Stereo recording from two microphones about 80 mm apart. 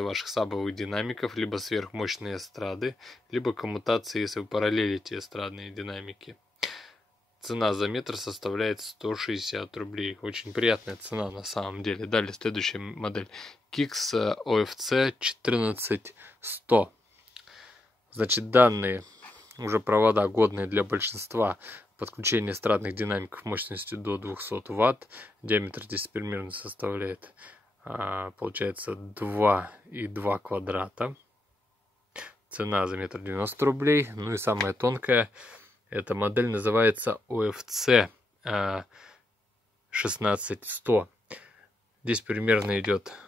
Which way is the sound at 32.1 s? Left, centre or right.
Centre.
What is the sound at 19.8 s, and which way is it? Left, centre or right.
Speech, right.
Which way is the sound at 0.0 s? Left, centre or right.
Centre.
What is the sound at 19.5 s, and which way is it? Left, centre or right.
Speech, right.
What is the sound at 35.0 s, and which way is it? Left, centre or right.
Speech, centre.